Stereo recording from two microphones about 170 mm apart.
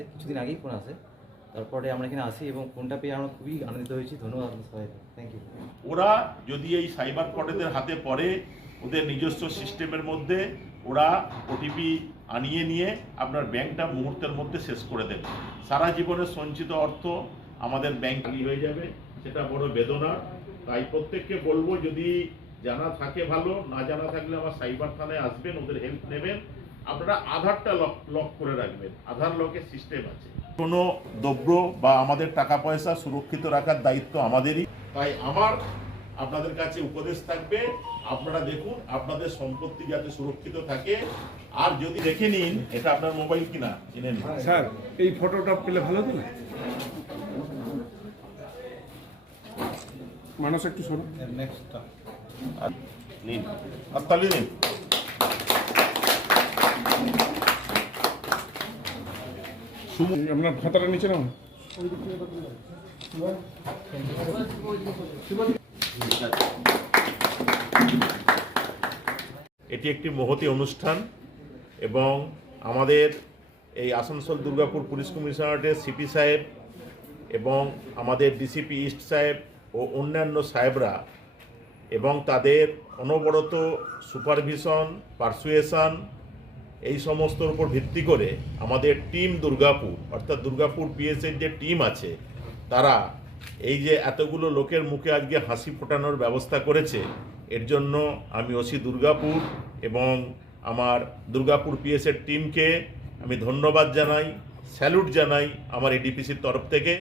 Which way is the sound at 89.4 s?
30° right (ahead or behind).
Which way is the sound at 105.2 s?
25° right (ahead or behind).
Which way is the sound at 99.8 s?
20° right (ahead or behind).